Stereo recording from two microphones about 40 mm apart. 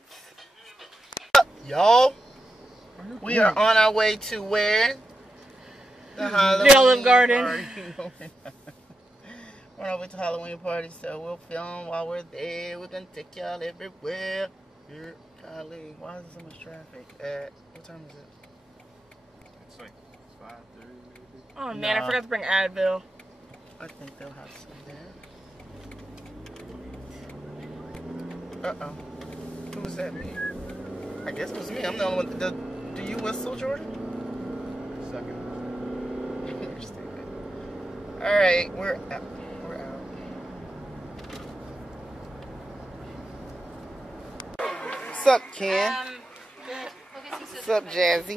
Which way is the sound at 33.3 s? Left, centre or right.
Centre.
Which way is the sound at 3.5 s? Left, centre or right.
Centre.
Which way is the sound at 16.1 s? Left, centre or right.
Left.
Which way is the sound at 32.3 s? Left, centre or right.
Centre.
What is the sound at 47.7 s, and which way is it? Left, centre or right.
Speech, centre.